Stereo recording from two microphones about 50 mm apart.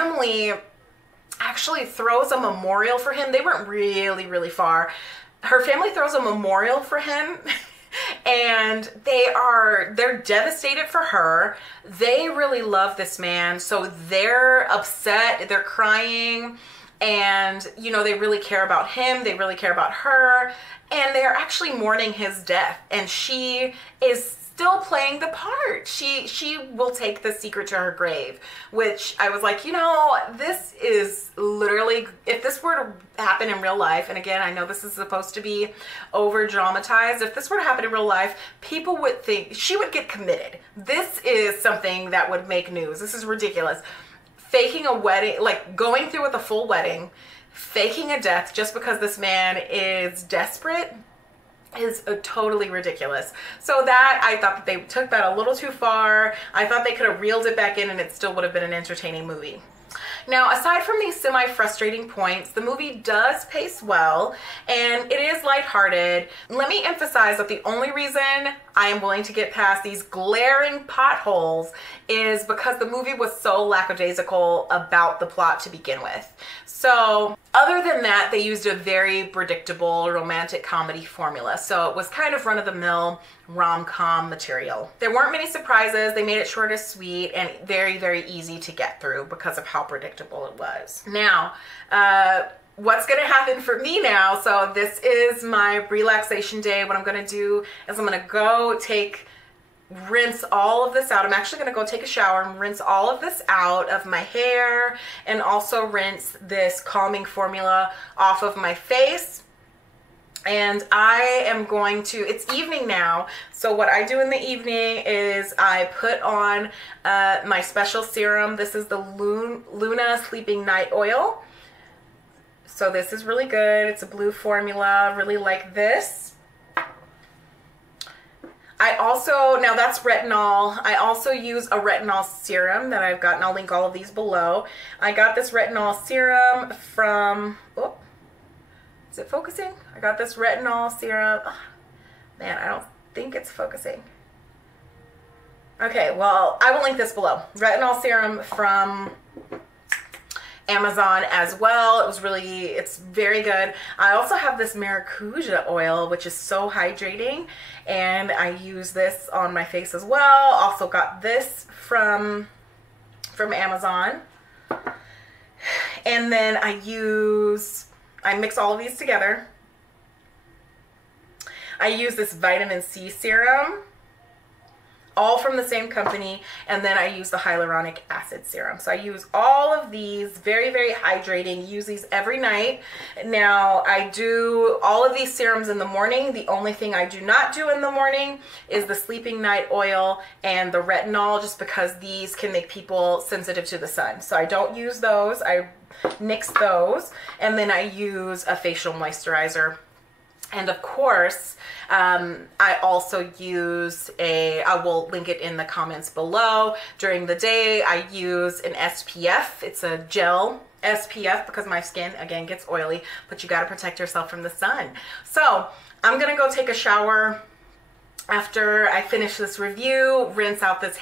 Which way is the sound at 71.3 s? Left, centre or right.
Centre.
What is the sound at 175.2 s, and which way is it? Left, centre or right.
Speech, centre.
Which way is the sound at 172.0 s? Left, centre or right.
Centre.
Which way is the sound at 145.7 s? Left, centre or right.
Right.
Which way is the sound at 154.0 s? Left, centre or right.
Centre.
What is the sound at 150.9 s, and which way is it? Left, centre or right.
Speech, centre.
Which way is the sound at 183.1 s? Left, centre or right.
Centre.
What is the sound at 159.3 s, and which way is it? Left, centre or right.
Speech, right.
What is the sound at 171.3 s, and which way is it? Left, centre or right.
Whispering, centre.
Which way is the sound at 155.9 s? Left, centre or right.
Centre.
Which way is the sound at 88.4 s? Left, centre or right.
Centre.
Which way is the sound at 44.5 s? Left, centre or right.
Centre.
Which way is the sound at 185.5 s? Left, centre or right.
Centre.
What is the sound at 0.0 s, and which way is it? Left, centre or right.
Speech, centre.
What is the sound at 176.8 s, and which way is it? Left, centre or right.
Speech, centre.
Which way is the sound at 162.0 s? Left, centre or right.
Centre.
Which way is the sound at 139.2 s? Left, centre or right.
Centre.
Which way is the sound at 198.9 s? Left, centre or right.
Centre.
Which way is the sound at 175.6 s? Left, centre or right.
Centre.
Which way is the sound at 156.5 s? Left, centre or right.
Centre.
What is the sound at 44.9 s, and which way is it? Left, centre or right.
Speech, centre.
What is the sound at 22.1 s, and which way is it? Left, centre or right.
Speech, centre.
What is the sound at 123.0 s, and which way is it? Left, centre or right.
Speech, centre.